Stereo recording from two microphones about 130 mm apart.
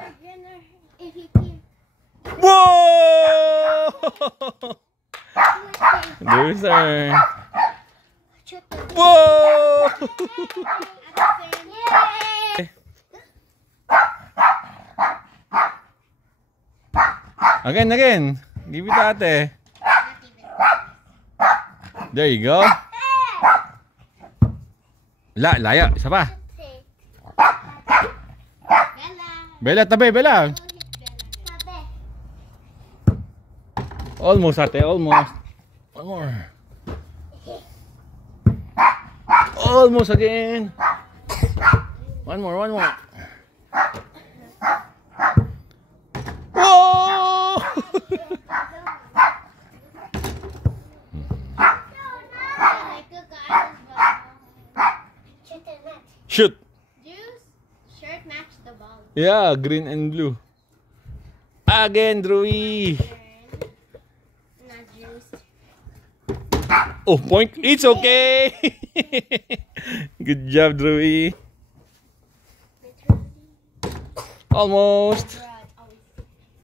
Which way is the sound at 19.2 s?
25° right (ahead or behind).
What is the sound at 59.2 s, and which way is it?
Speech, 25° right (ahead or behind).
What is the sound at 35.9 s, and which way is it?
Speech, 40° right (ahead or behind).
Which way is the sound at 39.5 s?
20° right (ahead or behind).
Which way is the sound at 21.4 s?
25° right (ahead or behind).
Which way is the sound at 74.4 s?
25° right (ahead or behind).